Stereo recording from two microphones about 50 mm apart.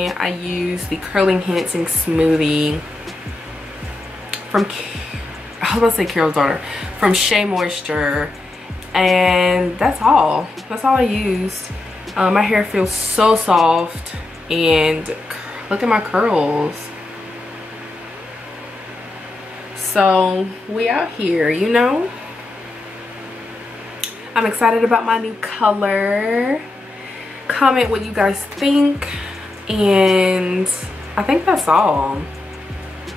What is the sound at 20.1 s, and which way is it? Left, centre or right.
Speech, centre.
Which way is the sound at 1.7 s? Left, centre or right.
Right.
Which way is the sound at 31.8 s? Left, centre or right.
Right.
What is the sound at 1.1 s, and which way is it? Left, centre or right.
A woman's voice, centre.